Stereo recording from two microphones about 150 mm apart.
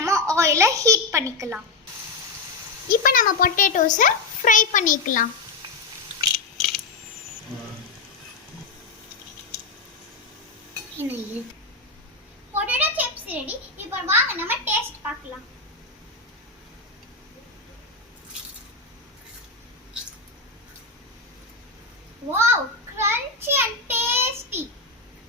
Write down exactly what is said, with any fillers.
நம்ம ஆயிலை ஹீட் பண்ணிக்கலாம். இப்போ நம்ம பொட்டேட்டோஸை ஃப்ரை பண்ணிக்கலாம். Potato chips ready. இப்போ வாங்க நம்ம டேஸ்ட் பார்க்கலாம். Wow, crunchy and tasty.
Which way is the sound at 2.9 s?
70° left (ahead or behind).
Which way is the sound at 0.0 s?
20° right (ahead or behind).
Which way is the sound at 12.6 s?
10° right (ahead or behind).